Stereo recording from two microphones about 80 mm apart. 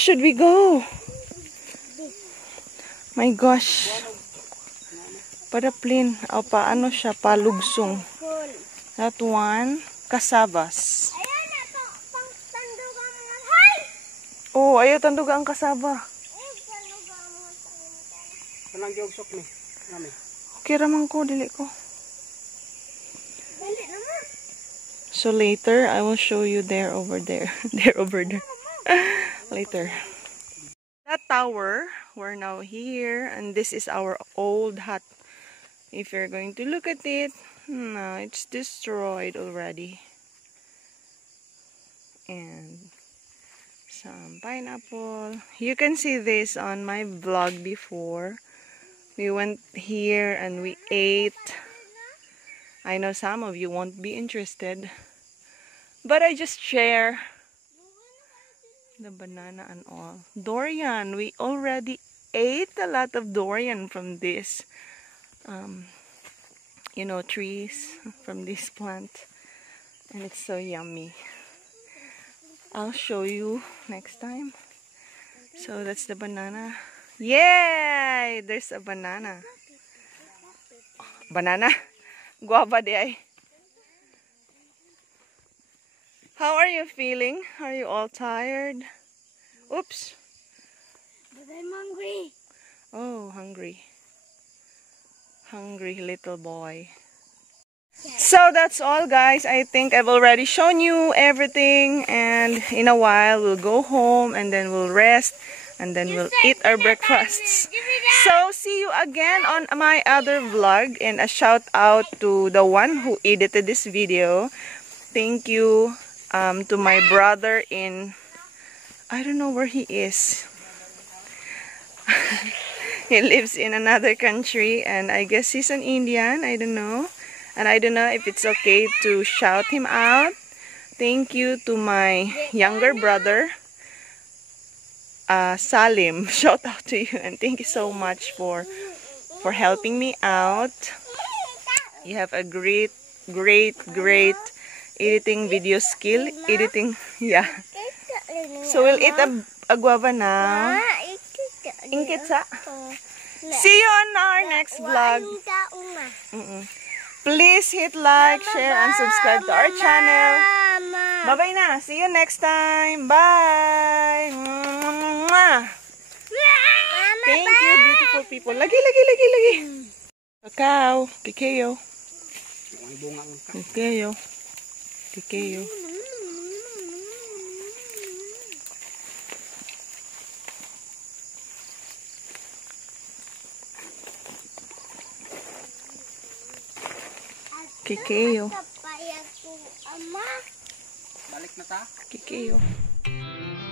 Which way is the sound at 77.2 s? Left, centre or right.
Centre.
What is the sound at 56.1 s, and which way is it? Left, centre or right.
Speech, centre.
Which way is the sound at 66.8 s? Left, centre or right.
Centre.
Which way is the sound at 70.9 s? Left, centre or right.
Left.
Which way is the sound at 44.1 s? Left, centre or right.
Centre.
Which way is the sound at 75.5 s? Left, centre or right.
Centre.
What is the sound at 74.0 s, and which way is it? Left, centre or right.
Speech, left.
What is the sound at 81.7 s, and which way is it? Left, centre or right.
Speech, left.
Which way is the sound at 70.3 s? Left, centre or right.
Left.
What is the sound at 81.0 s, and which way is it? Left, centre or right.
Cricket, left.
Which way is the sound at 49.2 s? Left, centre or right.
Centre.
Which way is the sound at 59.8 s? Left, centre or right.
Centre.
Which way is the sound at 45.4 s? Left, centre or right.
Centre.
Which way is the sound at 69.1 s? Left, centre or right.
Left.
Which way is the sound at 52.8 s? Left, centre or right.
Centre.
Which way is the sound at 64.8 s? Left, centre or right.
Centre.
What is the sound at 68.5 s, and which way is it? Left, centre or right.
Speech, left.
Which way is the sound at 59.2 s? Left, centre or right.
Left.